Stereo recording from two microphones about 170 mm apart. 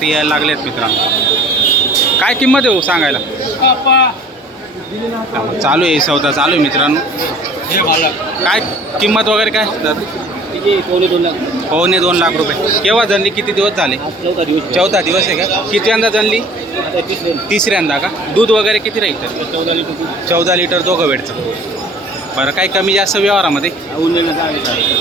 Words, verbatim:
यायला लागलेत मित्रांनो. काय किंमत आहे हो सांगायला? चालू आहे सौदा चालू आहे मित्रांनो. काय किंमत वगैरे काय? पावणे दोन लाख रुपये. केव्हा जनली? किती दिवस झाले? चौथा दिवस आहे का? किती जनली? तिसऱ्यांदा का? दूध वगैरे किती राहील? चौदा लिटर चौदा लिटर दोघं वेळचं. बरं काही कमी जास्त व्यवहारामध्ये?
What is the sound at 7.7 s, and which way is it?
Speech, 60° left (ahead or behind).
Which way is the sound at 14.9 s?
15° right (ahead or behind).